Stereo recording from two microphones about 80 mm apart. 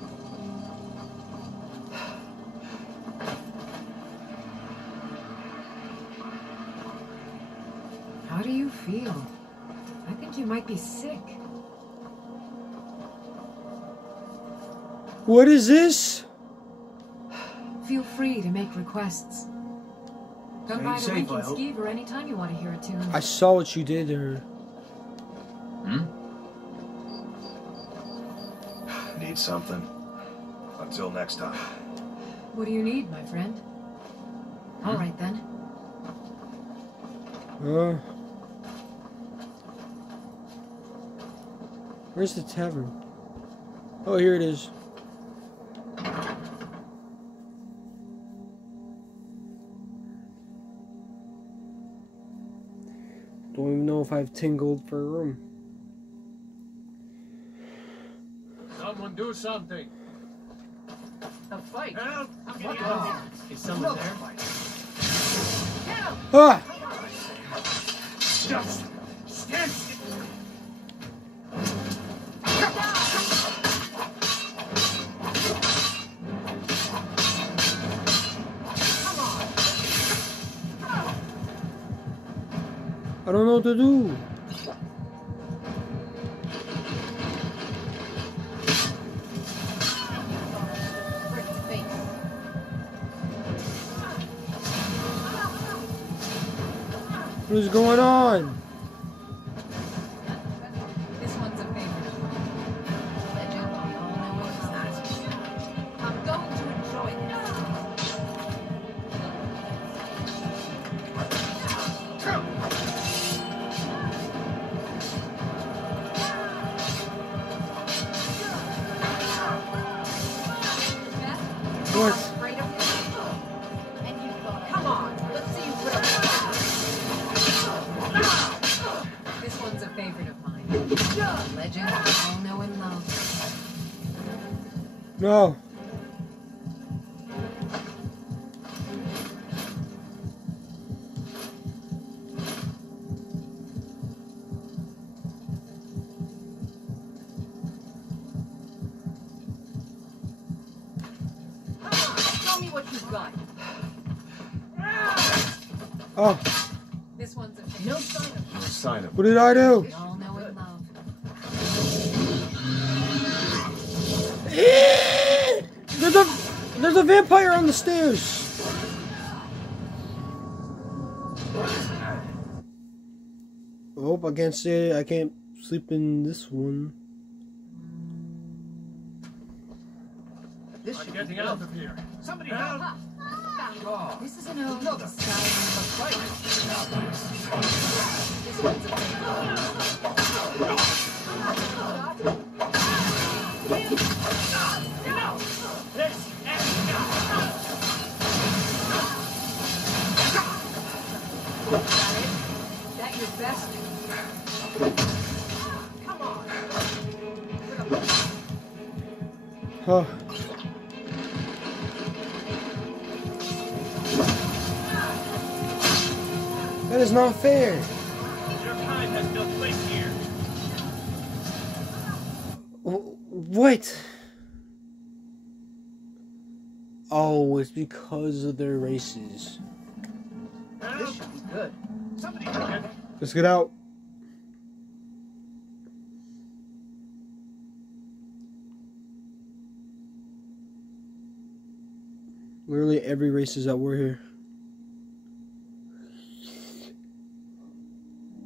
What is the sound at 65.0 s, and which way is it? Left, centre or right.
Music, centre.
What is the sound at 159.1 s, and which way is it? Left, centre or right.
A man's voice, centre.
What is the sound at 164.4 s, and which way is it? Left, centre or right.
Sheep, centre.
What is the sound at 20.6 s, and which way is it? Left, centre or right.
A woman's voice, centre.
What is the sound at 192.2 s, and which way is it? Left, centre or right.
Music, centre.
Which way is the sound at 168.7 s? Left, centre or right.
Centre.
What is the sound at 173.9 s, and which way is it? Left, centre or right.
Speech, centre.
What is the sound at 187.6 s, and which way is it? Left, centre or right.
Music, centre.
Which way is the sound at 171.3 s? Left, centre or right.
Centre.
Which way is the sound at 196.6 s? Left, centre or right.
Centre.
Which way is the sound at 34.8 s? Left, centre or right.
Centre.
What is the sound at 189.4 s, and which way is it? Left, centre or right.
Speech, centre.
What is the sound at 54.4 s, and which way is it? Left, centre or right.
Speech, centre.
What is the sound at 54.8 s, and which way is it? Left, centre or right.
Speech, centre.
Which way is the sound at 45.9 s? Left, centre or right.
Centre.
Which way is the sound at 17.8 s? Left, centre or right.
Centre.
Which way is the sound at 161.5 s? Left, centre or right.
Centre.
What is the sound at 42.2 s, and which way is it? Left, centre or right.
Speech, centre.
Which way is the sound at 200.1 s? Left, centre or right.
Centre.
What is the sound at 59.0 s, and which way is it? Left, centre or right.
Speech, centre.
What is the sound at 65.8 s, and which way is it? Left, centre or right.
Music, centre.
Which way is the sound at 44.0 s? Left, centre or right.
Centre.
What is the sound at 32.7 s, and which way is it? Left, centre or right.
Speech, centre.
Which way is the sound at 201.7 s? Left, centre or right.
Centre.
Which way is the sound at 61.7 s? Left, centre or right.
Centre.